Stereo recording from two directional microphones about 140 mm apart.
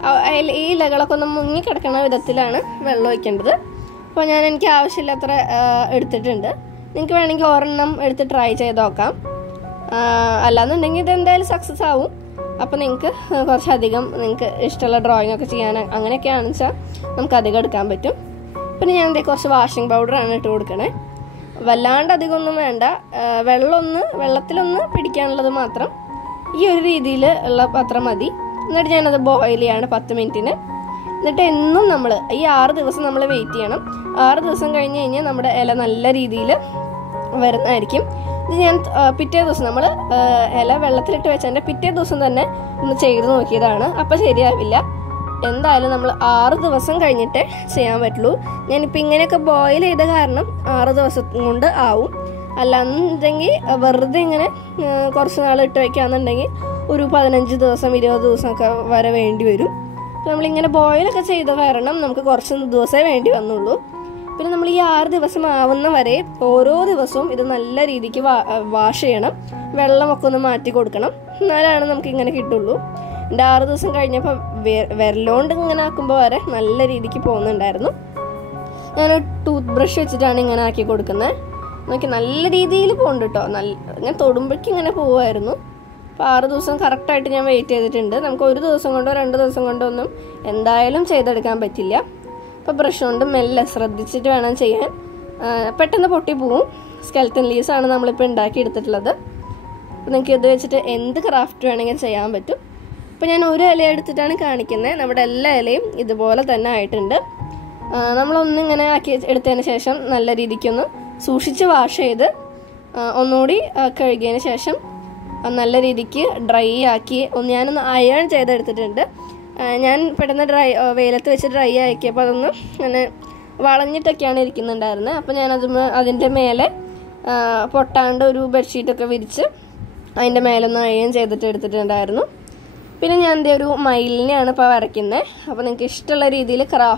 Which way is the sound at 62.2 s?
50° left (ahead or behind).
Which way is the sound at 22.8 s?
50° left (ahead or behind).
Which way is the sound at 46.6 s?
45° left (ahead or behind).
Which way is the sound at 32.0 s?
45° left (ahead or behind).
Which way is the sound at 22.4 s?
40° left (ahead or behind).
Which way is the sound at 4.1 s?
45° left (ahead or behind).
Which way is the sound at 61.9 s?
35° left (ahead or behind).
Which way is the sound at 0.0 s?
45° left (ahead or behind).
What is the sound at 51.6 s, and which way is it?
Speech, 70° left (ahead or behind).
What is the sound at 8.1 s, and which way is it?
A woman's voice, 45° left (ahead or behind).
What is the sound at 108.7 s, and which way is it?
A woman's voice, 40° left (ahead or behind).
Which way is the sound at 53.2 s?
55° left (ahead or behind).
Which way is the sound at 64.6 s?
40° left (ahead or behind).